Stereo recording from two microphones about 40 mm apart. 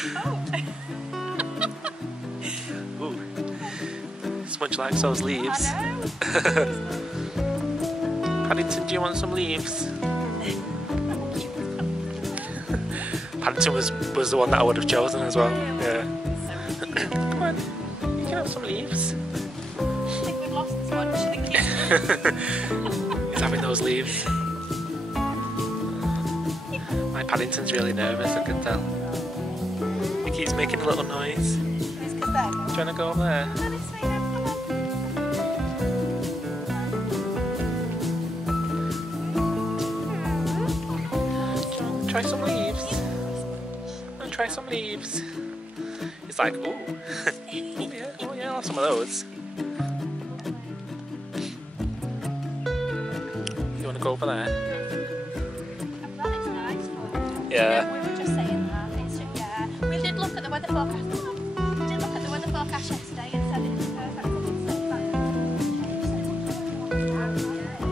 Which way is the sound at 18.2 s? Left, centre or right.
Right.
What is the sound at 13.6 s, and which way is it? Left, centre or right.
Speech, centre.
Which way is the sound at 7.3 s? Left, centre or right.
Centre.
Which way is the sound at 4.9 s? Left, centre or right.
Centre.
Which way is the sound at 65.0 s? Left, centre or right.
Right.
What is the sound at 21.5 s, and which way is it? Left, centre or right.
Music, right.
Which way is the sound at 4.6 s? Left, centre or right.
Right.